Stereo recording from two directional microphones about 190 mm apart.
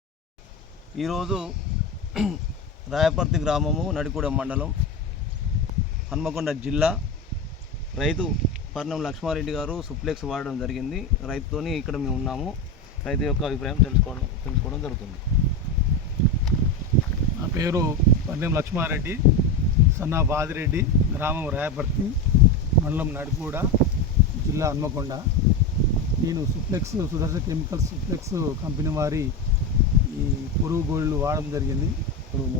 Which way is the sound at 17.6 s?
15° right (ahead or behind).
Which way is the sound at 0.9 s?
Centre (ahead or behind).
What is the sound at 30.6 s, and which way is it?
Speech, 15° right (ahead or behind).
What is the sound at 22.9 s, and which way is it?
Speech, 10° right (ahead or behind).